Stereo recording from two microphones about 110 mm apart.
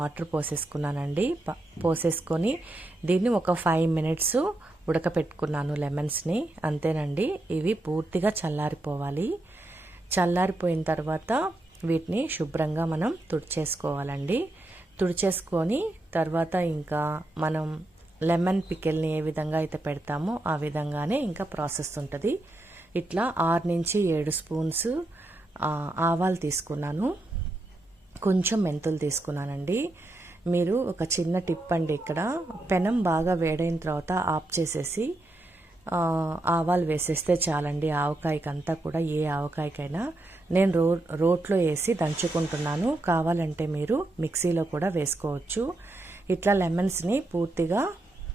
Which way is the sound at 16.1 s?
20° right (ahead or behind).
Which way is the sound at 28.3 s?
20° right (ahead or behind).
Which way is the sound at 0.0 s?
15° right (ahead or behind).